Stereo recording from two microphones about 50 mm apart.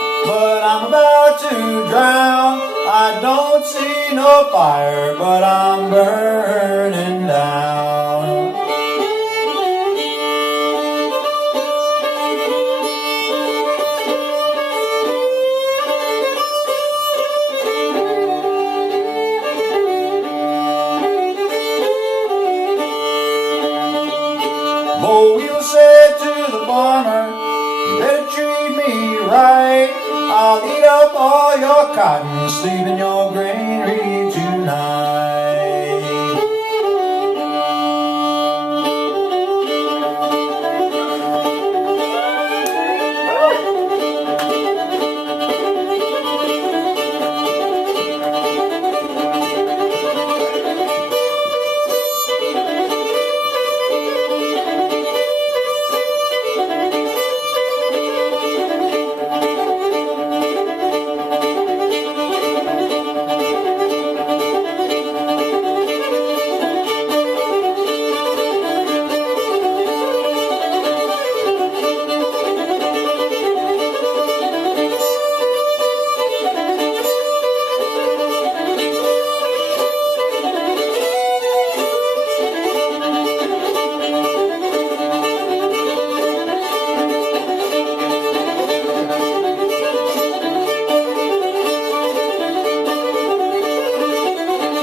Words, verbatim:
but I'm about to drown. I don't see no fire, but I'm burning down. Bo Wheel said to the farmer, you better treat me right. I'll eat up all your cotton, sleep in your granary tonight.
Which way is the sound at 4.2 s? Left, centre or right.
Right.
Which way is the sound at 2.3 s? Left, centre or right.
Centre.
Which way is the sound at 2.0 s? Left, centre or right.
Right.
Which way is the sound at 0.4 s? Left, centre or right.
Right.